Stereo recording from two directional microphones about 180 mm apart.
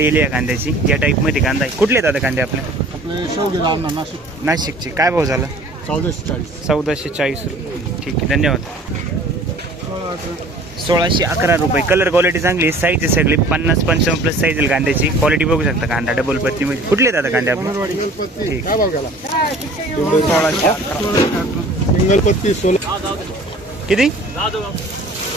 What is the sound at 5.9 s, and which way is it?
A man's voice, 5° left (ahead or behind).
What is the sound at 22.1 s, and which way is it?
Speech, 40° left (ahead or behind).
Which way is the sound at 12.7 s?
10° right (ahead or behind).